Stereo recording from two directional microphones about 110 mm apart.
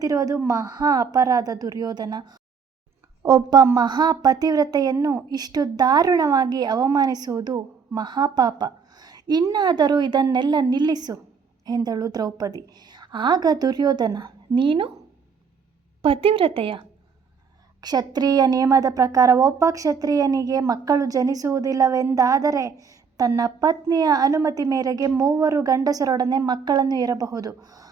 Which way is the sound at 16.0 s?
55° right (ahead or behind).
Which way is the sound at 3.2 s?
35° right (ahead or behind).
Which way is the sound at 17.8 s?
35° right (ahead or behind).